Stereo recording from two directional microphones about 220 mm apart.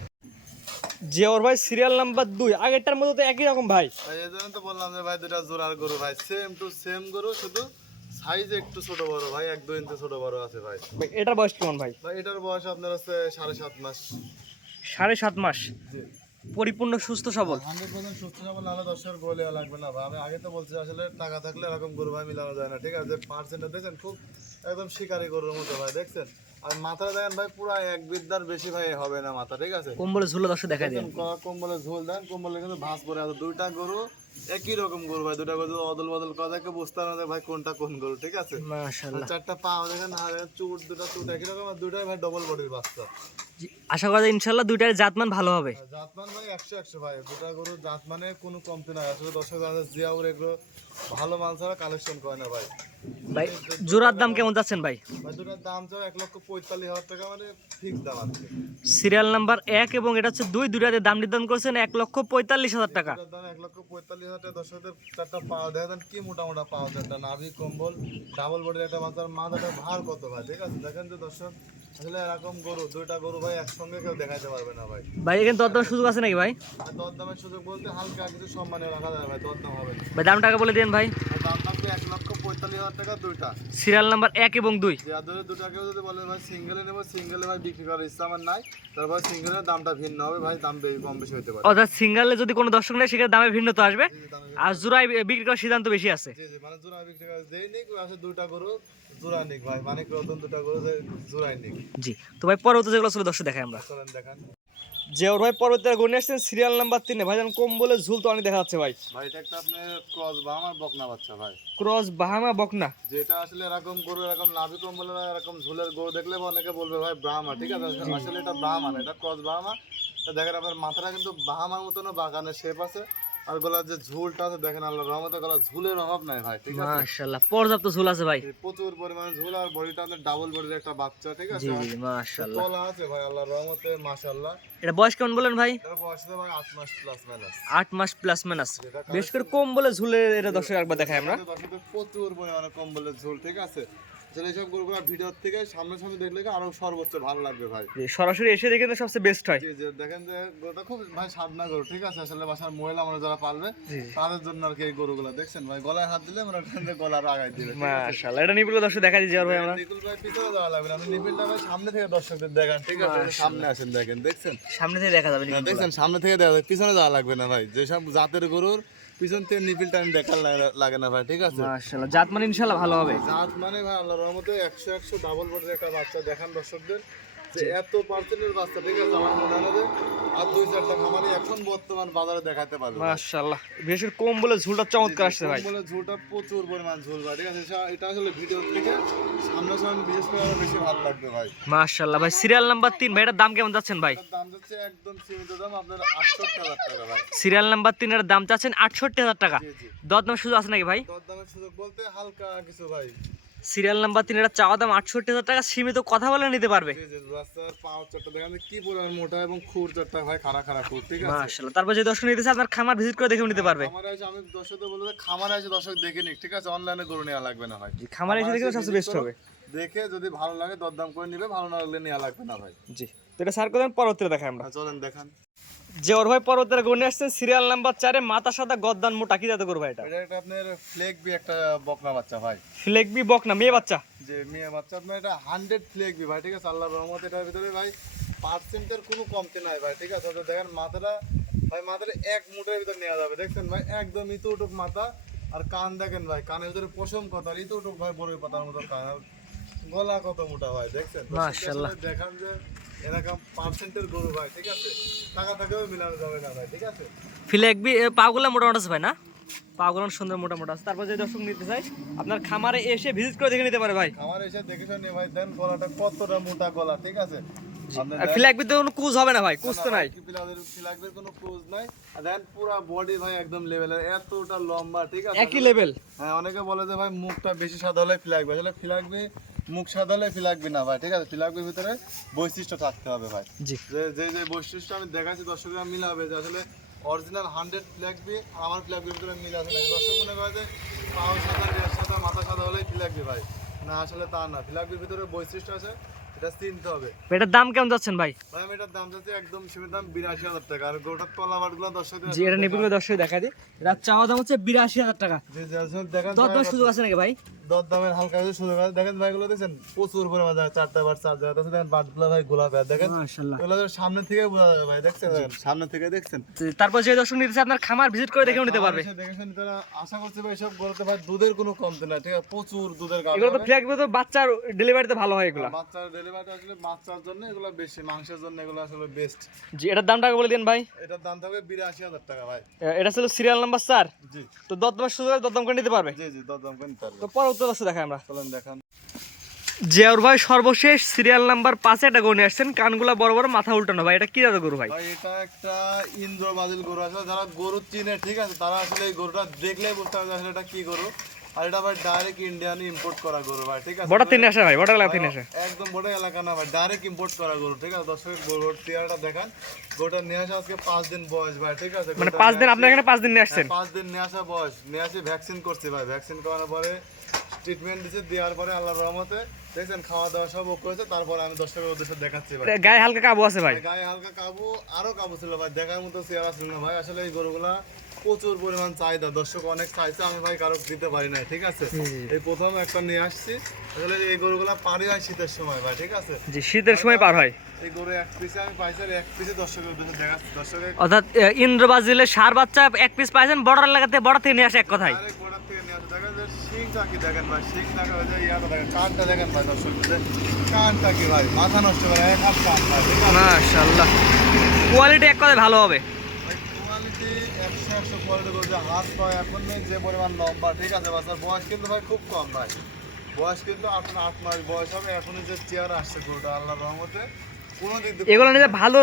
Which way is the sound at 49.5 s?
35° right (ahead or behind).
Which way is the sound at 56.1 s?
15° right (ahead or behind).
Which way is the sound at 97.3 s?
40° right (ahead or behind).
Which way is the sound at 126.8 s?
5° right (ahead or behind).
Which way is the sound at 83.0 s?
15° right (ahead or behind).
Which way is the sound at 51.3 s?
25° right (ahead or behind).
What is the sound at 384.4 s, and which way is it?
Speech, 50° right (ahead or behind).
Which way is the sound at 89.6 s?
15° right (ahead or behind).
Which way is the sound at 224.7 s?
15° right (ahead or behind).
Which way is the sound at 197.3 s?
5° right (ahead or behind).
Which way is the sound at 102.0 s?
5° right (ahead or behind).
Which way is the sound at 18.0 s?
25° right (ahead or behind).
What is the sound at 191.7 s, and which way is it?
A man's voice, 5° right (ahead or behind).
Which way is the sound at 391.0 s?
10° right (ahead or behind).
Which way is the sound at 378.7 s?
50° right (ahead or behind).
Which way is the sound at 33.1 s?
10° right (ahead or behind).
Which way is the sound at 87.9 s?
15° right (ahead or behind).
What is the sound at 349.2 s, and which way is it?
Speech, 30° right (ahead or behind).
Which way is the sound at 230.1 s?
45° right (ahead or behind).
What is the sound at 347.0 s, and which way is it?
Speech, 30° right (ahead or behind).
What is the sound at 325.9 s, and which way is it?
Speech, 20° right (ahead or behind).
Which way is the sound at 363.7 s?
30° right (ahead or behind).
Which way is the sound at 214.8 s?
20° right (ahead or behind).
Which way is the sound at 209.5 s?
55° right (ahead or behind).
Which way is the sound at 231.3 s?
25° right (ahead or behind).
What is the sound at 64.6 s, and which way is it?
Speech, 15° right (ahead or behind).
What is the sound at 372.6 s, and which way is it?
A man's voice, 10° right (ahead or behind).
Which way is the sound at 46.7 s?
20° right (ahead or behind).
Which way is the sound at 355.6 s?
30° right (ahead or behind).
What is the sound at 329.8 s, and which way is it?
Speech, 5° right (ahead or behind).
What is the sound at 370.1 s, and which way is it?
Speech, 50° right (ahead or behind).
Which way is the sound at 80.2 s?
5° right (ahead or behind).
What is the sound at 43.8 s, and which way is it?
A man's voice, centre (ahead or behind).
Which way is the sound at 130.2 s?
20° right (ahead or behind).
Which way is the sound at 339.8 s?
5° right (ahead or behind).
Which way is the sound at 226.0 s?
5° right (ahead or behind).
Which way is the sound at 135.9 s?
35° right (ahead or behind).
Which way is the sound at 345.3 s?
45° right (ahead or behind).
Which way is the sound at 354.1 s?
10° right (ahead or behind).